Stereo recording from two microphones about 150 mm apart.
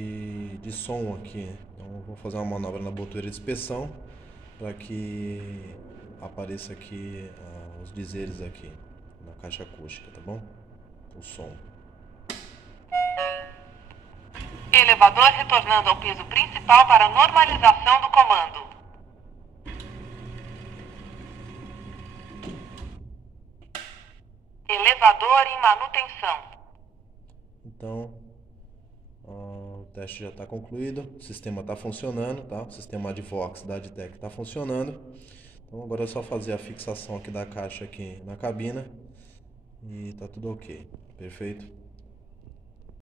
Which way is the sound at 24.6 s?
15° left (ahead or behind).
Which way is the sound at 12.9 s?
20° left (ahead or behind).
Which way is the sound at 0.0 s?
15° left (ahead or behind).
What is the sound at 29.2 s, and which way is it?
Speech, 15° left (ahead or behind).